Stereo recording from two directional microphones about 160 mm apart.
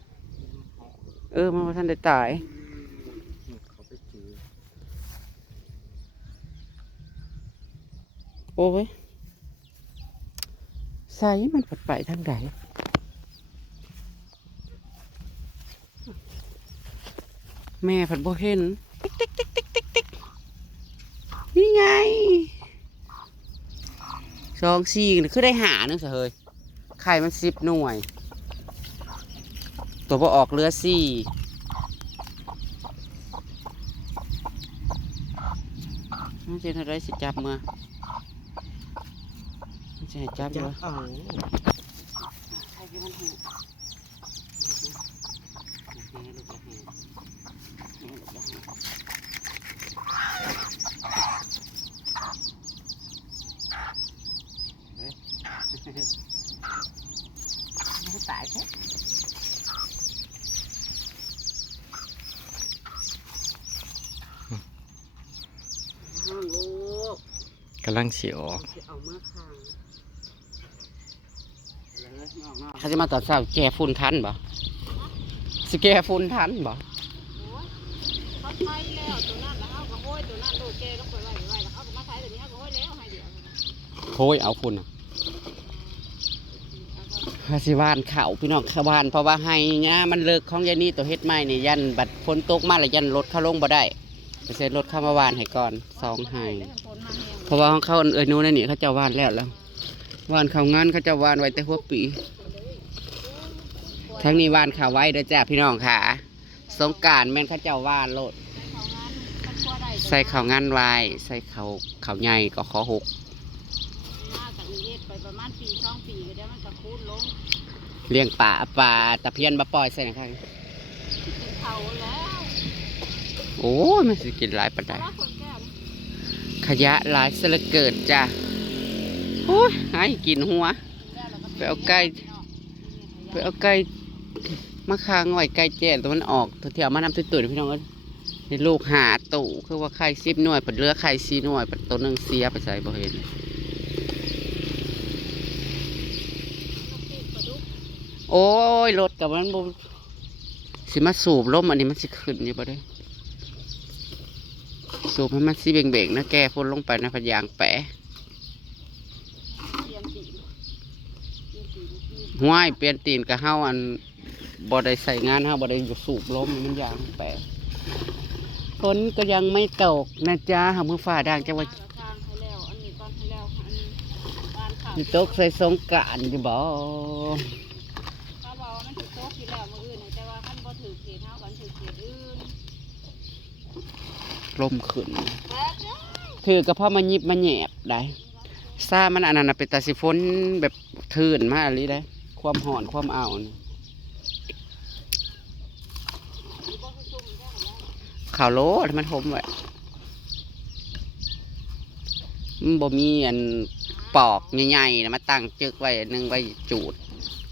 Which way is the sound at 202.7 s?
30° right (ahead or behind).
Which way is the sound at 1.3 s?
10° right (ahead or behind).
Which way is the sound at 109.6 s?
15° right (ahead or behind).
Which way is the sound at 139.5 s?
25° left (ahead or behind).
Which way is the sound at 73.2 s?
45° right (ahead or behind).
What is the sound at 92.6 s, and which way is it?
Speech, 30° right (ahead or behind).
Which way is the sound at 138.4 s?
35° right (ahead or behind).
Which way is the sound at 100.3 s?
70° right (ahead or behind).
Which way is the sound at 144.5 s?
90° right.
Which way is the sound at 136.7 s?
30° right (ahead or behind).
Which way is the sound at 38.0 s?
20° right (ahead or behind).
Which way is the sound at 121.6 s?
10° right (ahead or behind).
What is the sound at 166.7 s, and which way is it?
Speech, 35° right (ahead or behind).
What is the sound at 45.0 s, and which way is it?
Chicken, 25° right (ahead or behind).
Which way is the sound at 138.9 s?
20° right (ahead or behind).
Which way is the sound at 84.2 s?
40° right (ahead or behind).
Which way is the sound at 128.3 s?
90° right.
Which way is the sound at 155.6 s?
10° right (ahead or behind).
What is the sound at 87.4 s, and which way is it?
Speech, 65° right (ahead or behind).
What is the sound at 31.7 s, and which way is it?
Clip-clop, 20° right (ahead or behind).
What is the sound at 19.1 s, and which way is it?
Patter, centre (ahead or behind).